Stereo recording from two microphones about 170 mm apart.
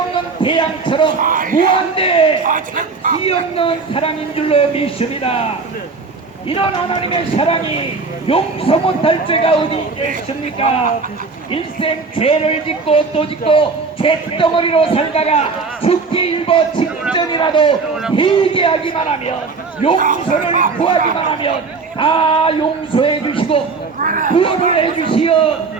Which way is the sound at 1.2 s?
55° right (ahead or behind).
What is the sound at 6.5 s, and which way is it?
Speech, 30° left (ahead or behind).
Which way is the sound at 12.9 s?
30° left (ahead or behind).